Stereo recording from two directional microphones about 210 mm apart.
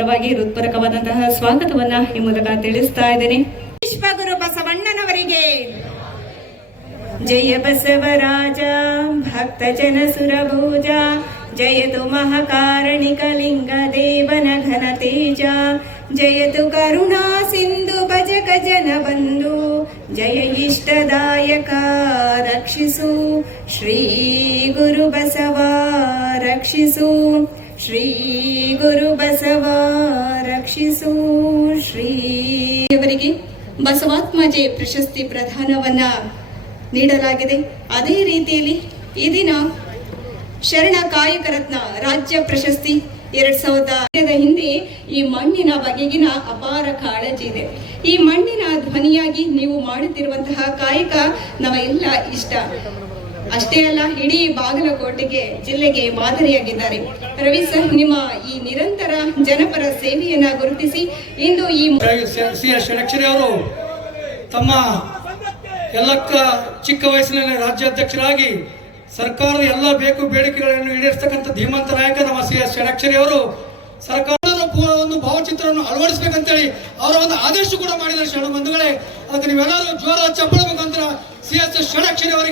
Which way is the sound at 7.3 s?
10° right (ahead or behind).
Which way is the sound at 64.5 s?
30° right (ahead or behind).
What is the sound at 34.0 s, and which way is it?
A woman's voice, 20° right (ahead or behind).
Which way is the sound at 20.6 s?
10° right (ahead or behind).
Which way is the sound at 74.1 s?
30° right (ahead or behind).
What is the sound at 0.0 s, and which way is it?
Music, 5° right (ahead or behind).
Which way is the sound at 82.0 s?
25° right (ahead or behind).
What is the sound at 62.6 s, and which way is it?
A man's voice, 30° right (ahead or behind).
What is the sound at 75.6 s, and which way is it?
A man's voice, 25° right (ahead or behind).